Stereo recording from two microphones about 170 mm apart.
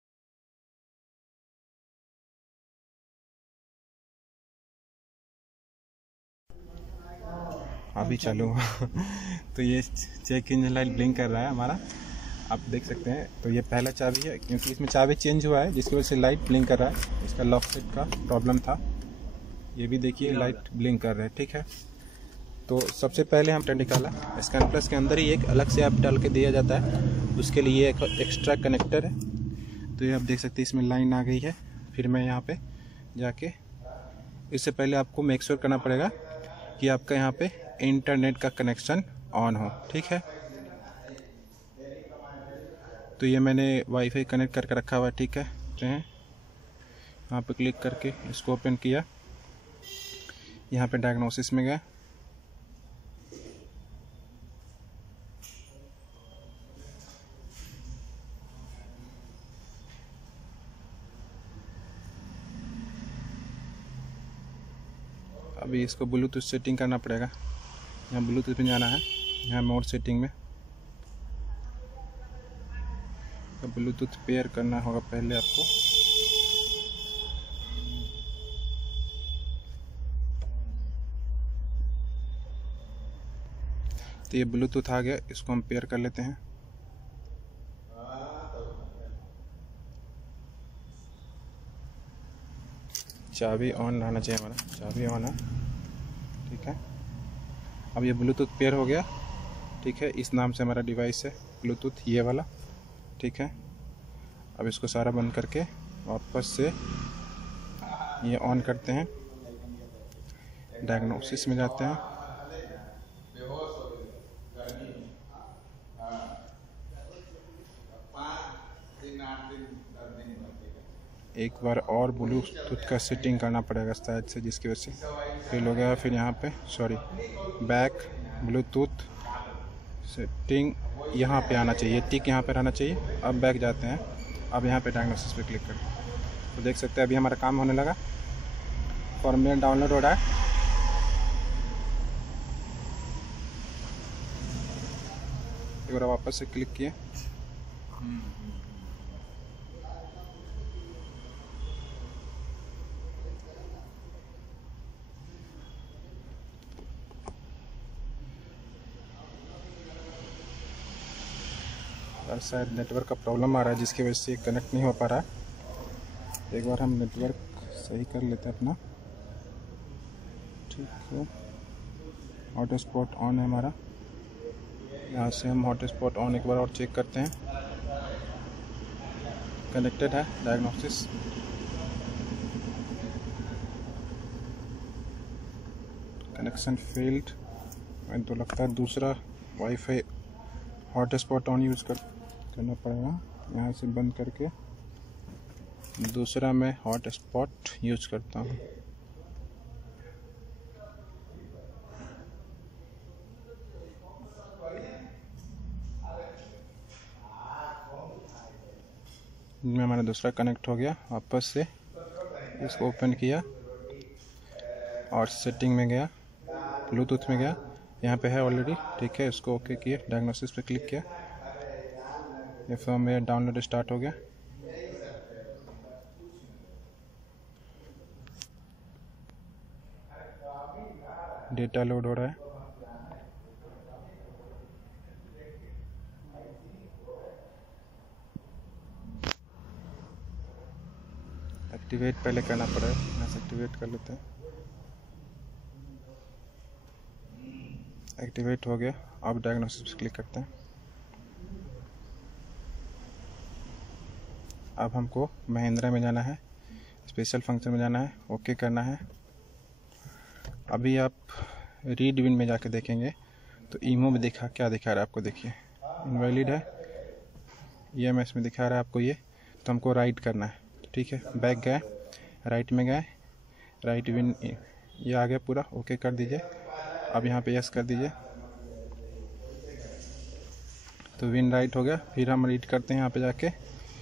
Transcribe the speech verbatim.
अभी चालू तो ये चेक इंजन लाइट ब्लिंक कर रहा है हमारा, आप देख सकते हैं। तो ये पहला चाबी है, क्योंकि इसमें चाबी चेंज हुआ है जिसकी वजह से लाइट ब्लिंक कर रहा है। इसका लॉक सेट का प्रॉब्लम था। ये भी देखिए लाइट ब्लिंक कर रहा है, ठीक है। तो सबसे पहले हम निकाला स्कैन प्लस के अंदर ही एक अलग से ऐप डाल के दिया जाता है, उसके लिए एक एक्स्ट्रा कनेक्टर है। तो ये आप देख सकते हैं इसमें लाइन आ गई है। फिर मैं यहाँ पे जाके, इससे पहले आपको मेक श्योर करना पड़ेगा कि आपका यहाँ पे इंटरनेट का कनेक्शन ऑन हो, ठीक है। तो ये मैंने वाईफाई कनेक्ट करके रखा हुआ है, ठीक है। यहाँ पे क्लिक करके इसको ओपन किया, यहाँ पे डायग्नोसिस में गए, अभी इसको ब्लूटूथ सेटिंग करना पड़ेगा। यहाँ ब्लूटूथ में जाना है, यहाँ मोड सेटिंग में तो ब्लूटूथ पेयर करना होगा पहले आपको। तो ये ब्लूटूथ आ गया, इसको हम पेयर कर लेते हैं। चाबी ऑन रहना चाहिए हमारा, चाबी ऑन है, ठीक है। अब ये ब्लूटूथ पेयर हो गया, ठीक है। इस नाम से हमारा डिवाइस है ब्लूटूथ, ये वाला, ठीक है। अब इसको सारा बंद करके वापस से ये ऑन करते हैं, डायग्नोसिस में जाते हैं। एक बार और ब्लूटूथ का सेटिंग करना पड़ेगा शायद से, जिसकी वजह से फेल हो गया। फिर यहाँ पे सॉरी बैक ब्लूटूथ सेटिंग यहाँ पे आना चाहिए, टिक यहाँ पे रहना चाहिए। अब बैक जाते हैं, अब यहाँ पे डायग्नोसिस पे क्लिक करें तो देख सकते हैं अभी हमारा काम होने लगा। फॉर्मवेयर डाउनलोड हो रहा है। एक बार वापस से क्लिक किए, और शायद नेटवर्क का प्रॉब्लम आ रहा है जिसकी वजह से कनेक्ट नहीं हो पा रहा है। एक बार हम नेटवर्क सही कर लेते हैं अपना, ठीक है। हॉटस्पॉट ऑन है हमारा, यहाँ से हम हॉटस्पॉट ऑन एक बार और चेक करते हैं। कनेक्टेड है डायग्नोसिस, कनेक्शन फेल्ड। मैं तो लगता है दूसरा वाईफाई हॉटस्पॉट ऑन यूज़ कर करना पड़ेगा। यहाँ से बंद करके दूसरा मैं हॉटस्पॉट यूज़ करता हूँ। में हमारा दूसरा कनेक्ट हो गया। वापस से इसको ओपन किया और सेटिंग में गया, ब्लूटूथ में गया, यहाँ पे है ऑलरेडी, ठीक है। इसको ओके किया, डायग्नोसिस पे क्लिक किया, ये फॉर्मवेयर डाउनलोड स्टार्ट हो गया। डेटा लोड हो रहा है। एक्टिवेट पहले करना पड़ेगा, यहाँ से एक्टिवेट कर लेते हैं। एक्टिवेट हो गया। अब डायग्नोसिस क्लिक करते हैं। अब हमको महिंद्रा में जाना है, स्पेशल फंक्शन में जाना है, ओके करना है। अभी आप रीड विन में जाके देखेंगे तो ईमो में दिखा क्या दिखा रहा है आपको, देखिए इनवैलिड है, ई एम एस में दिखा रहा है आपको ये। तो हमको राइट करना है, ठीक है। बैक गए, राइट में गए, राइट विन ये आ गया पूरा, ओके कर दीजिए। अब यहाँ पे यस कर दीजिए तो विन राइट हो गया। फिर हम रीड करते हैं यहाँ पे जाके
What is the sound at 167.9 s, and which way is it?
A man's voice, 30° left (ahead or behind).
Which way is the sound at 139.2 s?
Centre (ahead or behind).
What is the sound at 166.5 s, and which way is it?
A man's voice, 20° left (ahead or behind).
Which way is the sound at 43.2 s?
Centre (ahead or behind).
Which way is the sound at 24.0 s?
15° right (ahead or behind).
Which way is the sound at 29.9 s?
5° right (ahead or behind).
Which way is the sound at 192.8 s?
30° left (ahead or behind).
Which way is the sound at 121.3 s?
Centre (ahead or behind).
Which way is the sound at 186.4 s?
10° left (ahead or behind).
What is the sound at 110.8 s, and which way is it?
Speech, centre (ahead or behind).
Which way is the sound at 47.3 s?
Centre (ahead or behind).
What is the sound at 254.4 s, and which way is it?
Speech, 5° left (ahead or behind).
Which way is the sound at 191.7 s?
15° left (ahead or behind).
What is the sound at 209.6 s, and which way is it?
A man's voice, 5° left (ahead or behind).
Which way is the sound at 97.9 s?
5° left (ahead or behind).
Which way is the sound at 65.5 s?
Centre (ahead or behind).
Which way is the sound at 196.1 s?
5° left (ahead or behind).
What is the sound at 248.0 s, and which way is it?
Speech, 5° left (ahead or behind).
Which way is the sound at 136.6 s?
Centre (ahead or behind).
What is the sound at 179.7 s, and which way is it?
Speech, 5° left (ahead or behind).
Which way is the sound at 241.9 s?
5° left (ahead or behind).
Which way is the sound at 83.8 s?
Centre (ahead or behind).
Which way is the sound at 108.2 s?
Centre (ahead or behind).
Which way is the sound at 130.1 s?
Centre (ahead or behind).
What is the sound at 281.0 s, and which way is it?
Speech, centre (ahead or behind).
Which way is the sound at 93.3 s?
5° right (ahead or behind).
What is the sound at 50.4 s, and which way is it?
Speech, centre (ahead or behind).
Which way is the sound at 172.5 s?
30° left (ahead or behind).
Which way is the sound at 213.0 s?
Centre (ahead or behind).